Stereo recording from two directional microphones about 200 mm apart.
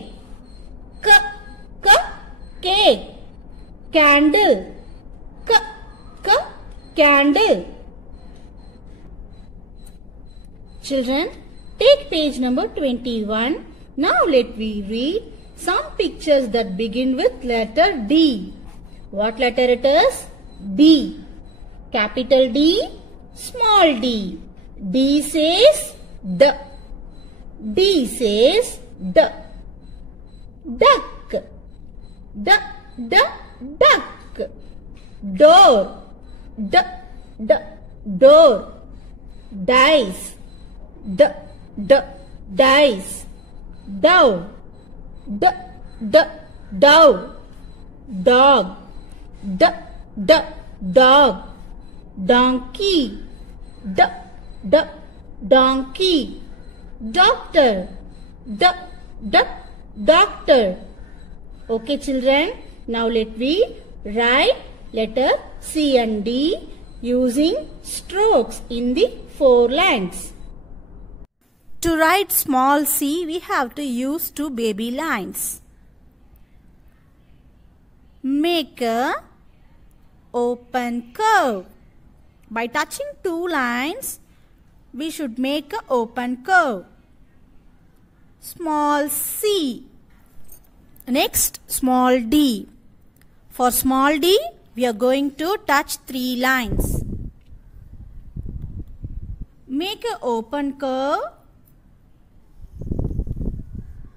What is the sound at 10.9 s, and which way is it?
A woman's voice, 25° right (ahead or behind).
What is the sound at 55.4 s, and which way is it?
A woman's voice, 35° right (ahead or behind).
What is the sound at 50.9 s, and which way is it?
A woman's voice, 30° right (ahead or behind).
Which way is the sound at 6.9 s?
30° right (ahead or behind).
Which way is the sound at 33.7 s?
35° right (ahead or behind).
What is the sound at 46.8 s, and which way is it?
A woman's voice, 30° right (ahead or behind).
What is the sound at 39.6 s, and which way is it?
A woman's voice, 35° right (ahead or behind).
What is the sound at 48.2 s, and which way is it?
A woman's voice, 30° right (ahead or behind).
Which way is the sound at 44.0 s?
35° right (ahead or behind).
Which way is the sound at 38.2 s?
40° right (ahead or behind).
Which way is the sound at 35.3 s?
35° right (ahead or behind).